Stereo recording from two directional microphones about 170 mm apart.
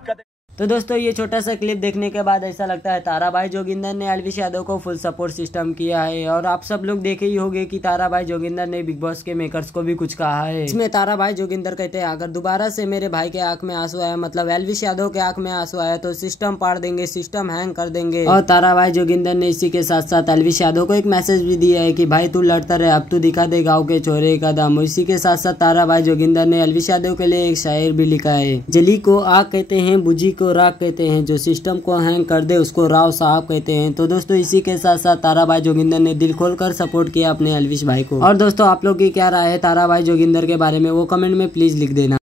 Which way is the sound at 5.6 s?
10° left (ahead or behind).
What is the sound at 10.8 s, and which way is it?
Speech, 20° left (ahead or behind).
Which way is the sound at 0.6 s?
10° left (ahead or behind).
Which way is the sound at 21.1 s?
20° left (ahead or behind).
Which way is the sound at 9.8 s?
10° left (ahead or behind).